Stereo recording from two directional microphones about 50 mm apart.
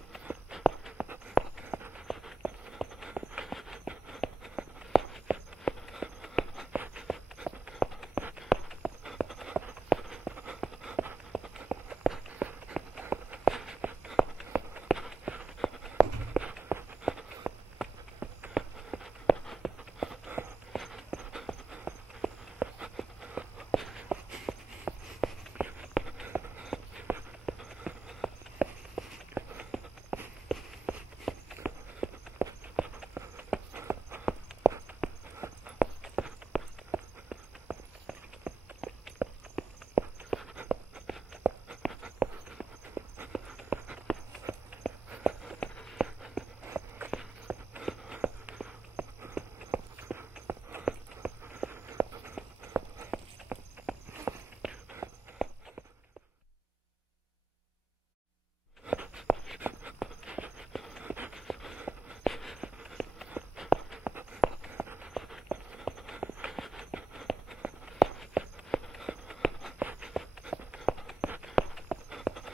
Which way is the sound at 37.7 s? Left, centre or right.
Right.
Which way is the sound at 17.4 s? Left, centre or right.
Right.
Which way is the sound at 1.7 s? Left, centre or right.
Right.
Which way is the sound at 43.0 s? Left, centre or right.
Right.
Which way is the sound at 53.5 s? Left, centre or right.
Right.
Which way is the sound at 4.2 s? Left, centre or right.
Centre.